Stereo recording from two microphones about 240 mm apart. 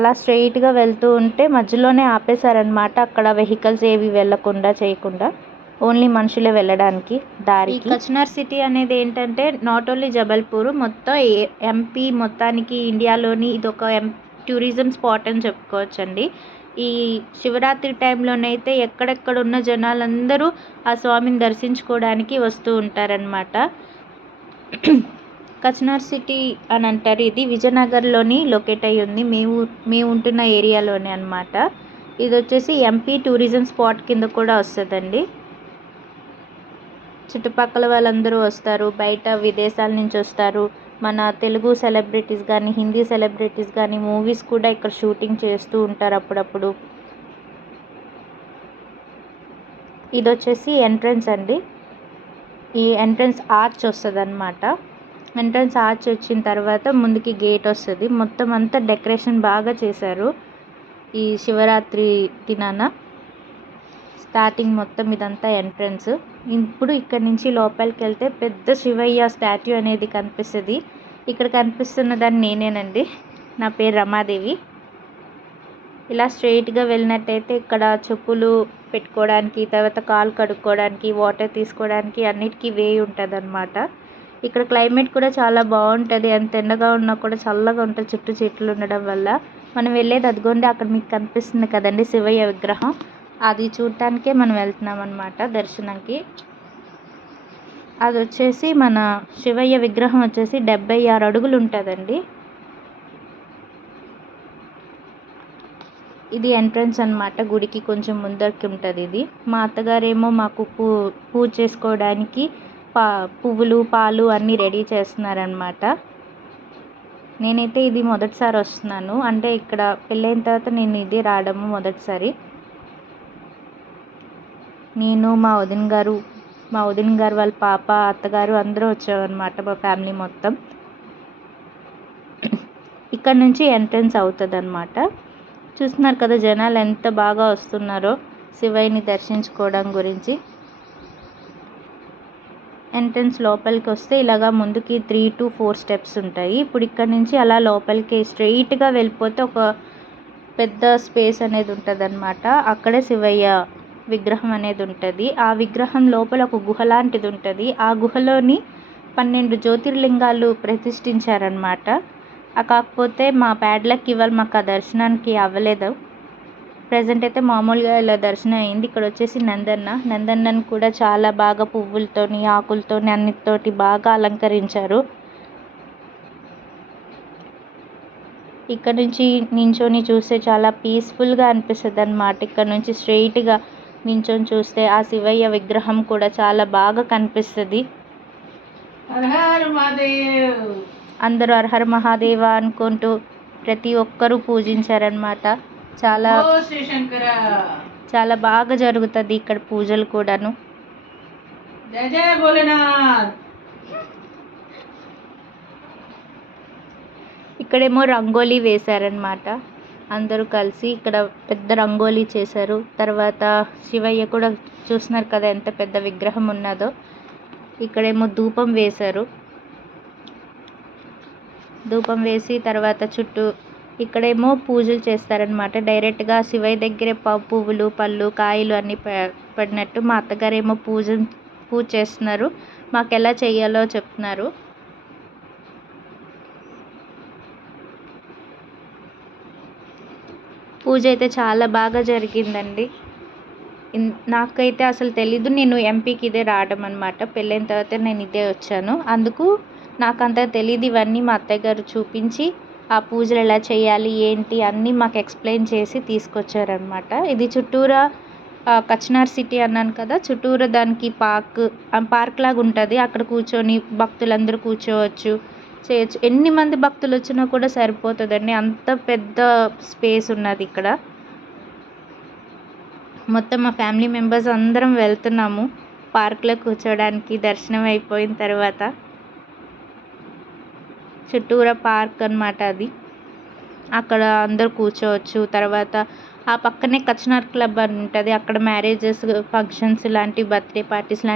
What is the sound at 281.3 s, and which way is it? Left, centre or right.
A woman's voice, centre.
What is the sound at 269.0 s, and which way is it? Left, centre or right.
A woman's voice, centre.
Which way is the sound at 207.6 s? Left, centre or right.
Centre.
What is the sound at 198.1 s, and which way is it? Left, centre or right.
A woman's voice, centre.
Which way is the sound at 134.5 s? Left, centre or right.
Centre.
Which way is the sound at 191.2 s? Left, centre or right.
Centre.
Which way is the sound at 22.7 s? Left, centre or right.
Centre.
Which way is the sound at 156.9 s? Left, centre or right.
Centre.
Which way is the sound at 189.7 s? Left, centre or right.
Left.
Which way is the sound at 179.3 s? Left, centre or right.
Centre.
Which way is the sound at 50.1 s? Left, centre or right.
Centre.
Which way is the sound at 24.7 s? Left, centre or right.
Centre.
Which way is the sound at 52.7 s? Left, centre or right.
Centre.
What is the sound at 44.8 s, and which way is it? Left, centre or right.
A woman's voice, centre.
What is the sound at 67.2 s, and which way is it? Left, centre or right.
A woman's voice, centre.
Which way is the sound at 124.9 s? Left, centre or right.
Centre.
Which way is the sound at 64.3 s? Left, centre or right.
Centre.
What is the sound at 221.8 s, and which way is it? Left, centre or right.
A woman's voice, centre.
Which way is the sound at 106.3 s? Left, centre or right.
Centre.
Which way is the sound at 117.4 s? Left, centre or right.
Centre.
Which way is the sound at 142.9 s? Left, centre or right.
Centre.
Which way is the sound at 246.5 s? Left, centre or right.
Centre.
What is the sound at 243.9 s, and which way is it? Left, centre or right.
Speech, centre.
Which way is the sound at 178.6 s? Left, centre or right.
Centre.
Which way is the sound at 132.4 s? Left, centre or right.
Centre.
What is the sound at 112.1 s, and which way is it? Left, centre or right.
A woman's voice, centre.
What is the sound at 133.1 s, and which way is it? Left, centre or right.
A woman's voice, centre.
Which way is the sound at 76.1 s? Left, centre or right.
Centre.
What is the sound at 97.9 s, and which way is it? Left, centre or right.
A woman's voice, centre.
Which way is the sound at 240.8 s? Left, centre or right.
Centre.